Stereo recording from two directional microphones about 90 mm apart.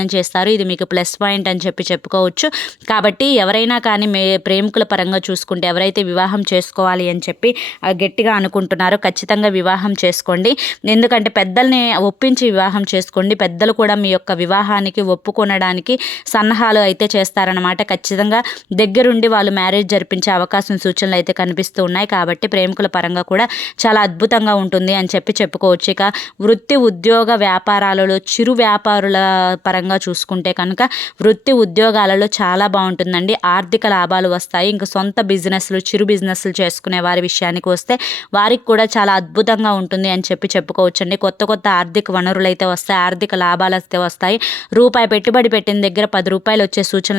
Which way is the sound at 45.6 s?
10° left (ahead or behind).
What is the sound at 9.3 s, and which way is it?
Speech, 5° left (ahead or behind).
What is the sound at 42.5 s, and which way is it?
Speech, 15° left (ahead or behind).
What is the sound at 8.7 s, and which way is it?
Speech, 10° right (ahead or behind).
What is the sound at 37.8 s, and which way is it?
Speech, 20° left (ahead or behind).